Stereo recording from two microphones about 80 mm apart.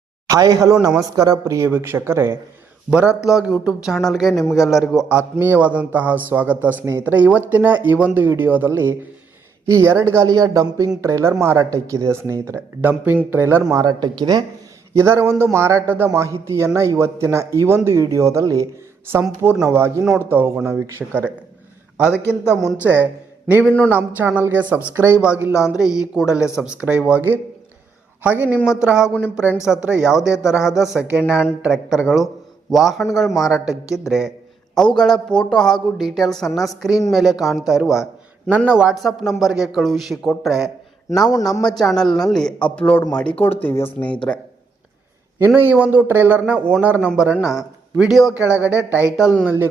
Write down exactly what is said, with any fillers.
Hi hello ನಮಸ್ಕಾರ ಪ್ರಿಯ ವೀಕ್ಷಕರೇ, Bharat log YouTube ಚಾನಲ್ಗೆ ನಿಮಗೆಲ್ಲರಿಗೂ ಆತ್ಮೀಯವಾದಂತಹ ಸ್ವಾಗತ ಸ್ನೇಹಿತರೆ. ಇವತ್ತಿನ ಈ ಒಂದು ವಿಡಿಯೋದಲ್ಲಿ ಈ ಎರಡು ಗಾಲಿಯ ಡಂಪಿಂಗ್ ಟ್ರೇಲರ್ ಮಾರಾಟಕ್ಕಿದೆ ಸ್ನೇಹಿತರೆ. Dumping trailer ಮಾರಾಟಕ್ಕಿದೆ. ಇದರ ಒಂದು ಮಾರಾಟದ ಮಾಹಿತಿಯನ್ನು ಇವತ್ತಿನ ಈ ಒಂದು ವಿಡಿಯೋದಲ್ಲಿ ಸಂಪೂರ್ಣವಾಗಿ ನೋಡ್ತಾ ಹೋಗೋಣ ವೀಕ್ಷಕರೇ. ಅದಕ್ಕಿಂತ ಮುಂಚೆ ನೀವಿನ್ನೂ ನಮ್ಮ ಚಾನಲ್ಗೆ ಸಬ್ಸ್ಕ್ರೈಬ್ ಆಗಿಲ್ಲ ಅಂದರೆ ಈ ಕೂಡಲೇ ಸಬ್ಸ್ಕ್ರೈಬ್ ಆಗಿ, ಹಾಗೆ ನಿಮ್ಮ ಹತ್ರ ಹಾಗೂ ನಿಮ್ಮ ಫ್ರೆಂಡ್ಸ್ ಹತ್ರ ಯಾವುದೇ ತರಹದ ಸೆಕೆಂಡ್ ಹ್ಯಾಂಡ್ ಟ್ರ್ಯಾಕ್ಟರ್ಗಳು ವಾಹನಗಳು ಮಾರಾಟಕ್ಕಿದ್ದರೆ ಅವುಗಳ ಫೋಟೋ ಹಾಗೂ ಡೀಟೇಲ್ಸನ್ನು ಸ್ಕ್ರೀನ್ ಮೇಲೆ ಕಾಣ್ತಾ ಇರುವ ನನ್ನ ವಾಟ್ಸಪ್ ನಂಬರ್ಗೆ ಕಳುಹಿಸಿ ಕೊಟ್ಟರೆ ನಾವು ನಮ್ಮ ಚಾನಲ್ನಲ್ಲಿ ಅಪ್ಲೋಡ್ ಮಾಡಿ ಕೊಡ್ತೀವಿ ಸ್ನೇಹಿತರೆ. ಇನ್ನು ಈ ಒಂದು ಟ್ರೇಲರ್ನ ಓನರ್ ನಂಬರನ್ನು ವಿಡಿಯೋ ಕೆಳಗಡೆ ಟೈಟಲ್ನಲ್ಲಿ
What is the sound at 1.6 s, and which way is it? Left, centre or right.
Speech, right.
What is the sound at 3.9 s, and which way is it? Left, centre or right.
Speech, centre.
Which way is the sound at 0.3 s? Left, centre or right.
Right.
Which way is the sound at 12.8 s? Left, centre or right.
Right.